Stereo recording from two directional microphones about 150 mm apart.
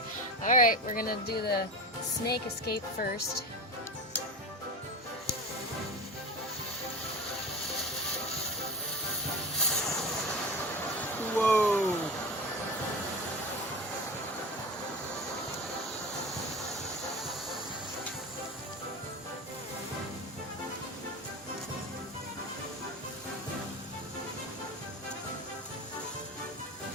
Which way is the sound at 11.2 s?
10° left (ahead or behind).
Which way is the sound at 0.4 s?
60° left (ahead or behind).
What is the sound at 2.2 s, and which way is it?
Speech, 90° left.